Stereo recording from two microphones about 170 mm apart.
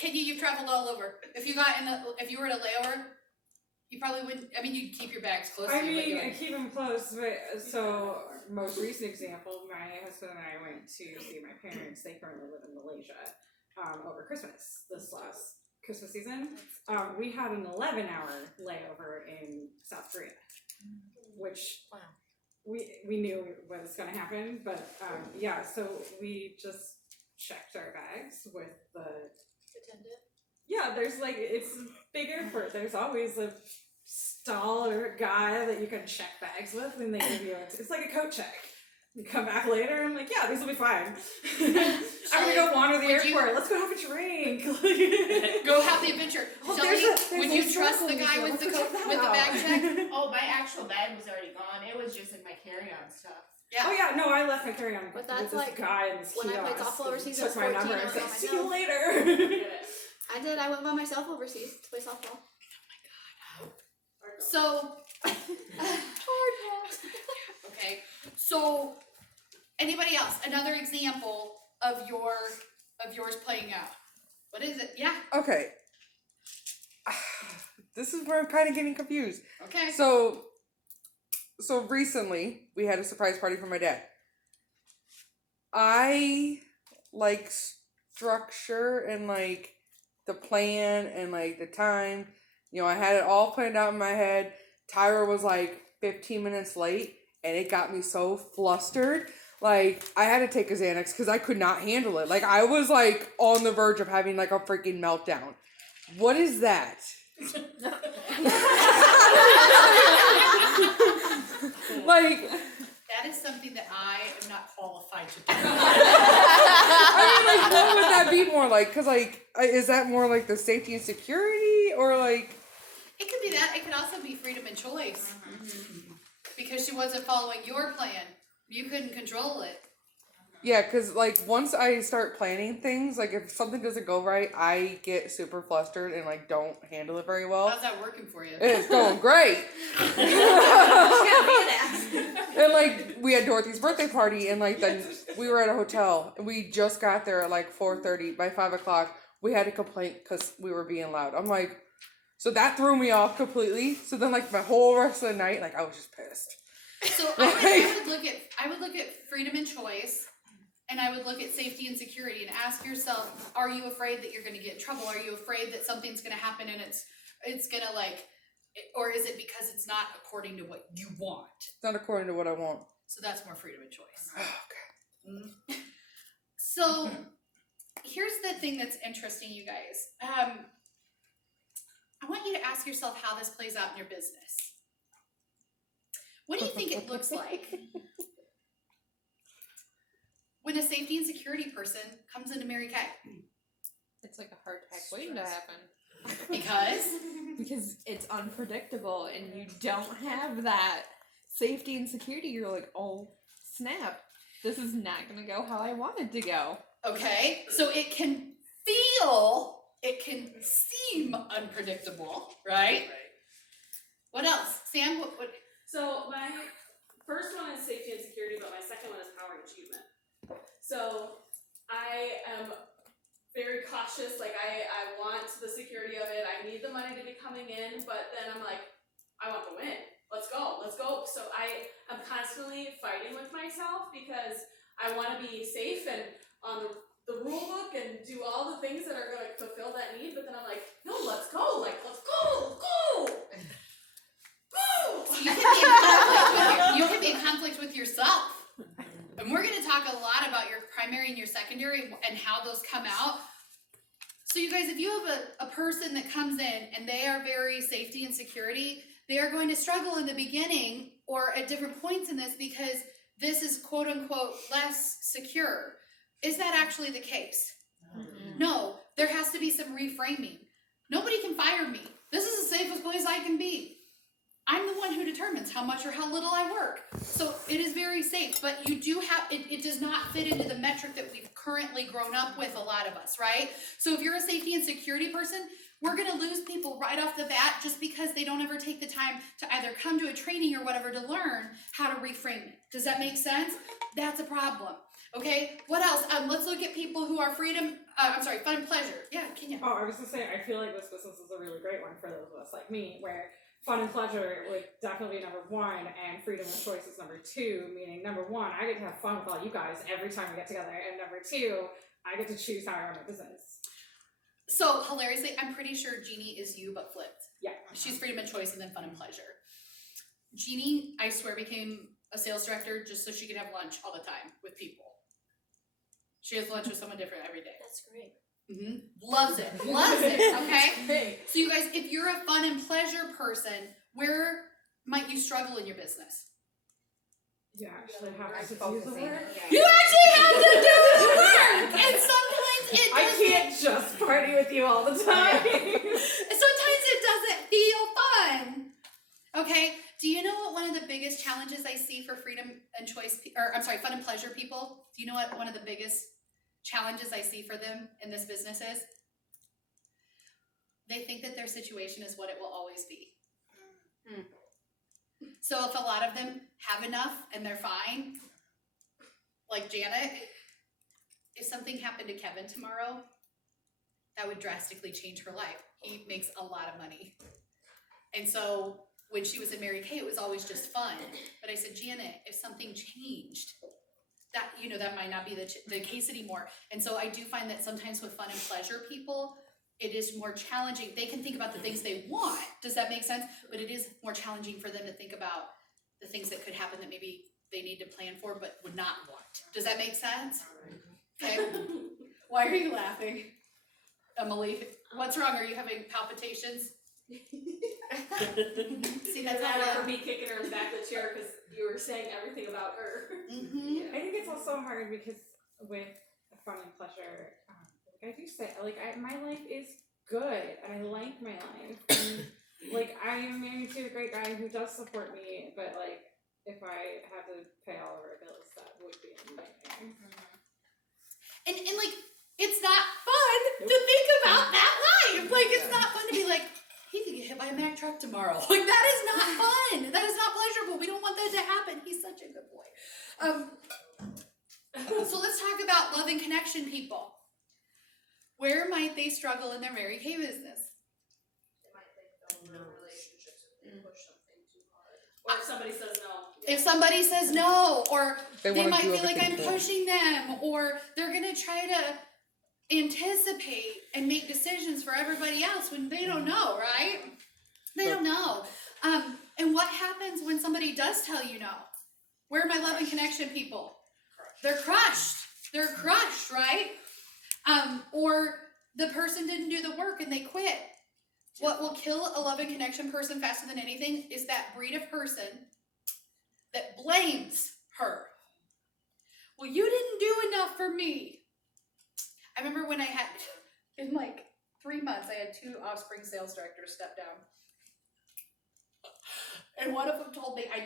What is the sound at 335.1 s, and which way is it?
A child's voice, 10° right (ahead or behind).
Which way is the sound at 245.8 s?
5° left (ahead or behind).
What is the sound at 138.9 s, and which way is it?
Speech, 35° right (ahead or behind).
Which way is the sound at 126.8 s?
10° right (ahead or behind).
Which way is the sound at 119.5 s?
70° right (ahead or behind).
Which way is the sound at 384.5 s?
10° right (ahead or behind).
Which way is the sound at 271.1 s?
10° right (ahead or behind).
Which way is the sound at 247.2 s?
10° right (ahead or behind).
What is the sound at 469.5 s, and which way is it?
A woman's voice, 10° right (ahead or behind).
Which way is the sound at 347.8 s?
10° right (ahead or behind).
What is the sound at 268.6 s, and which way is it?
A woman's voice, 10° right (ahead or behind).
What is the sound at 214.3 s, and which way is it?
Speech, 10° right (ahead or behind).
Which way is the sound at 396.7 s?
10° right (ahead or behind).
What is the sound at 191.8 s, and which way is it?
A woman's voice, 10° right (ahead or behind).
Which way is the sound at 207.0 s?
10° right (ahead or behind).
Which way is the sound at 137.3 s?
70° right (ahead or behind).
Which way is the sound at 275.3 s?
10° right (ahead or behind).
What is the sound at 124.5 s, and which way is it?
A woman's voice, 10° right (ahead or behind).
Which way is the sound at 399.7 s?
10° right (ahead or behind).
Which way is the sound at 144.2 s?
70° right (ahead or behind).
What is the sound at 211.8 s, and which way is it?
A woman's voice, 10° right (ahead or behind).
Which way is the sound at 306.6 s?
40° right (ahead or behind).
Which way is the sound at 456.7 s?
10° right (ahead or behind).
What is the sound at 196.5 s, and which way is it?
A woman's voice, 10° right (ahead or behind).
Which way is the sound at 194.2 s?
30° right (ahead or behind).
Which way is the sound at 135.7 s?
Centre (ahead or behind).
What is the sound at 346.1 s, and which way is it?
Speech, 10° right (ahead or behind).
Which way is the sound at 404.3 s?
10° right (ahead or behind).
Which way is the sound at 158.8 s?
10° right (ahead or behind).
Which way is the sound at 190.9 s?
10° right (ahead or behind).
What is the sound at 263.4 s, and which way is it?
A woman's voice, 10° right (ahead or behind).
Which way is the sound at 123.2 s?
10° right (ahead or behind).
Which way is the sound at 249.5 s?
10° right (ahead or behind).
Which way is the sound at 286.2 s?
10° right (ahead or behind).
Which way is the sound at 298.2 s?
10° right (ahead or behind).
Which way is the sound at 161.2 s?
10° right (ahead or behind).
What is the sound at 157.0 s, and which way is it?
Chuckle, 5° left (ahead or behind).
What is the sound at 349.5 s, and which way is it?
A woman's voice, 10° right (ahead or behind).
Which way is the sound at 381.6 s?
10° right (ahead or behind).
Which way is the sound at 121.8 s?
70° right (ahead or behind).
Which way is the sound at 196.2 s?
35° right (ahead or behind).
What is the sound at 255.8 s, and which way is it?
A woman's voice, 10° right (ahead or behind).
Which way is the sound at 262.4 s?
10° right (ahead or behind).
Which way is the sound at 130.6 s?
75° right (ahead or behind).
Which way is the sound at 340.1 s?
10° right (ahead or behind).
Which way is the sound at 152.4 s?
70° right (ahead or behind).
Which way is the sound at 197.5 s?
35° right (ahead or behind).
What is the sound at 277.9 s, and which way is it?
A woman's voice, 10° right (ahead or behind).